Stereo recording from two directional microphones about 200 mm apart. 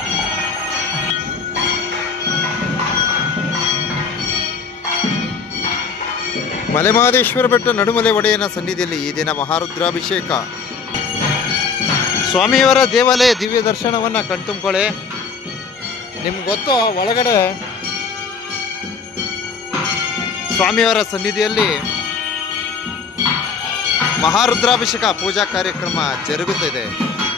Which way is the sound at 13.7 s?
10° left (ahead or behind).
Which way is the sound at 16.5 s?
20° left (ahead or behind).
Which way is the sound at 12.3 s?
Centre (ahead or behind).